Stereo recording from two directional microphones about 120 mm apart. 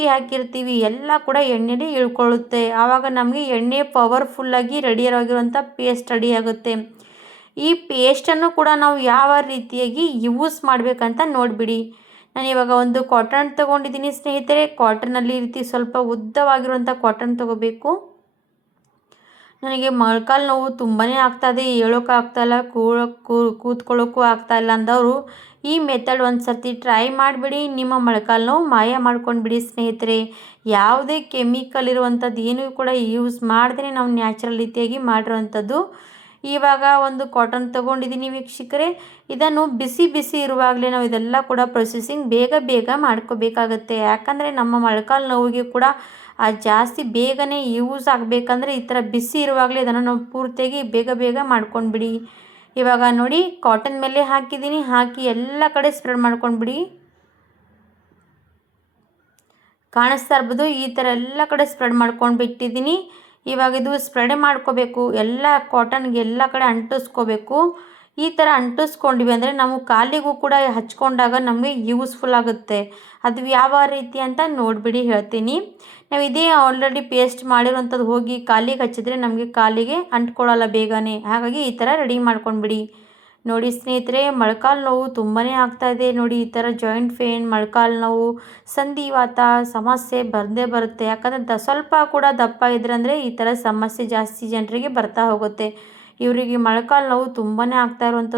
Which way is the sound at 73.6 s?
20° left (ahead or behind).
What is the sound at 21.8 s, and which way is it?
A woman's voice, 20° left (ahead or behind).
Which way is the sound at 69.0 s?
20° left (ahead or behind).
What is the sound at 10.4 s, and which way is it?
A woman's voice, 20° left (ahead or behind).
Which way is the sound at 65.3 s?
20° left (ahead or behind).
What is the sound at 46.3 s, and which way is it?
A woman's voice, 10° left (ahead or behind).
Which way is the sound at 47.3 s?
20° left (ahead or behind).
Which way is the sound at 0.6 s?
20° left (ahead or behind).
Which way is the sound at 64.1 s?
15° left (ahead or behind).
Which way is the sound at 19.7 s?
10° left (ahead or behind).